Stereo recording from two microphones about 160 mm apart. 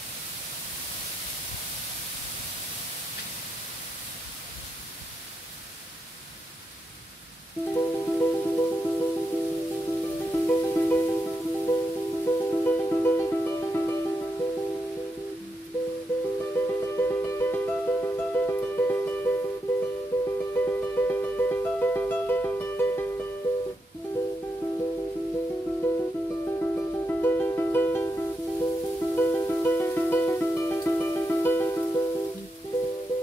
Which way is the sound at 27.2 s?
15° left (ahead or behind).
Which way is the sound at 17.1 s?
15° left (ahead or behind).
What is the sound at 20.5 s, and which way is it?
Music, 15° left (ahead or behind).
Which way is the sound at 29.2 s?
15° left (ahead or behind).